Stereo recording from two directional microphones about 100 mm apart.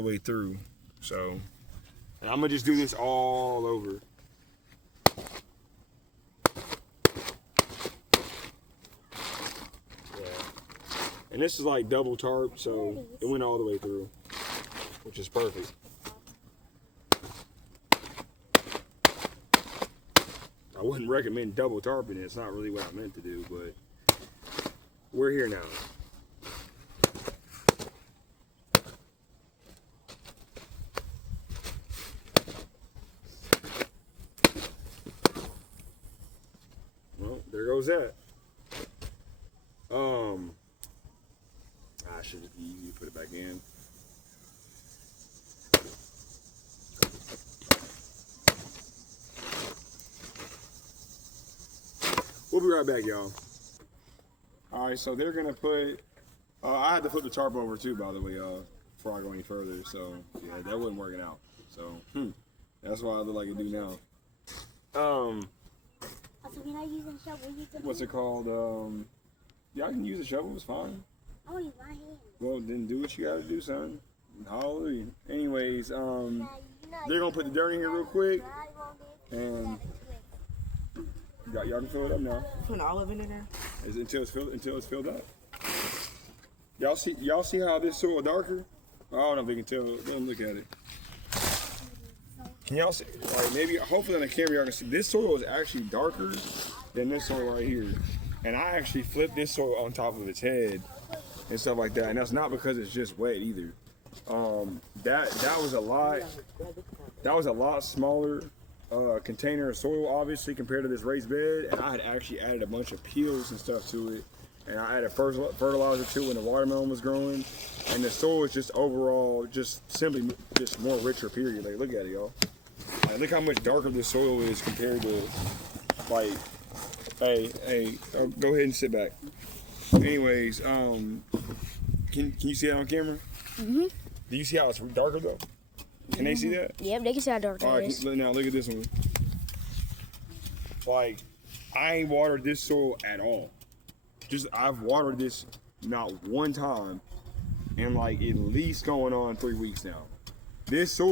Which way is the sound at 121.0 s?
45° right (ahead or behind).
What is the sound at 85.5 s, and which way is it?
Sewing machine, 10° right (ahead or behind).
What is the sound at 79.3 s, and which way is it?
Speech, 50° right (ahead or behind).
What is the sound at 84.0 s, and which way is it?
Speech, 80° right.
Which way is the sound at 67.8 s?
45° right (ahead or behind).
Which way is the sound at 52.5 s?
35° right (ahead or behind).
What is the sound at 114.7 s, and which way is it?
Speech, 40° right (ahead or behind).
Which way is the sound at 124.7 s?
10° left (ahead or behind).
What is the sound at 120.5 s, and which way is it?
Speech, 60° left (ahead or behind).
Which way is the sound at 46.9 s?
20° left (ahead or behind).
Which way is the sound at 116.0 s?
85° left.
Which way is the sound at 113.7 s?
90° right.